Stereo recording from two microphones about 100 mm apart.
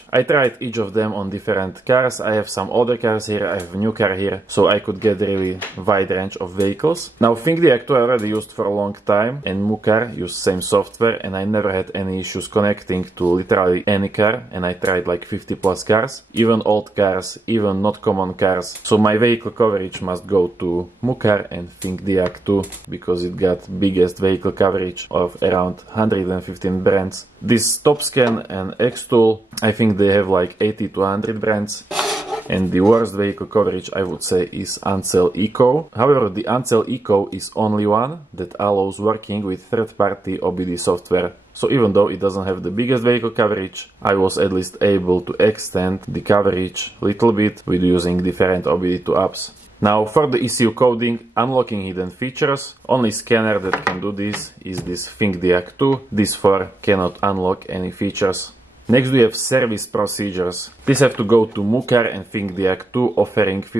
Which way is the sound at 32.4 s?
20° right (ahead or behind).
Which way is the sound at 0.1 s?
30° right (ahead or behind).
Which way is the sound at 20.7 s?
15° right (ahead or behind).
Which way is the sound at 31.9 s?
Centre (ahead or behind).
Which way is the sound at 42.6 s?
30° right (ahead or behind).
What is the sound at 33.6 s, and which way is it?
Speech, 35° right (ahead or behind).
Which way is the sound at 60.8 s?
15° right (ahead or behind).